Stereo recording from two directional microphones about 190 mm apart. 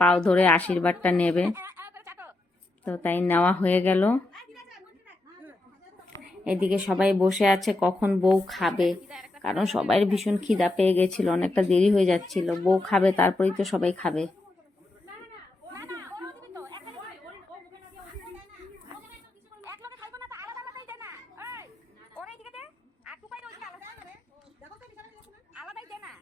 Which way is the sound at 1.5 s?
10° right (ahead or behind).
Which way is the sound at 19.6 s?
15° right (ahead or behind).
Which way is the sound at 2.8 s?
10° left (ahead or behind).